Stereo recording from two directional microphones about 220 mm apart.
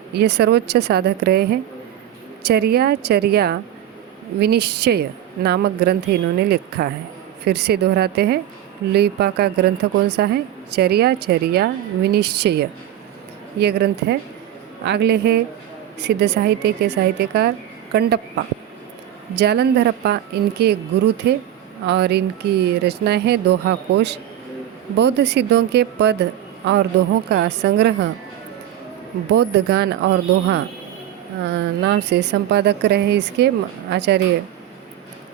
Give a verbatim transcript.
ये सर्वोच्च साधक रहे हैं। चर्या चर्या विनिश्चय नामक ग्रंथ इन्होंने लिखा है। फिर से दोहराते हैं, लुइपा का ग्रंथ कौन सा है? चर्या चर्या विनिश्चय, ये ग्रंथ है। अगले है सिद्ध साहित्य के साहित्यकार कंडप्पा। जालंधरप्पा इनके गुरु थे और इनकी रचना है दोहा कोश। बौद्ध सिद्धों के पद और दोहों का संग्रह बौद्ध गान और दोहा नाम से संपादक रहे इसके आचार्य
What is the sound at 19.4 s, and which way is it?
Speech, 50° right (ahead or behind).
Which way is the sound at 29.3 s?
50° right (ahead or behind).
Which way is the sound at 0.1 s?
50° right (ahead or behind).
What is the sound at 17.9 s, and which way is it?
Speech, 45° right (ahead or behind).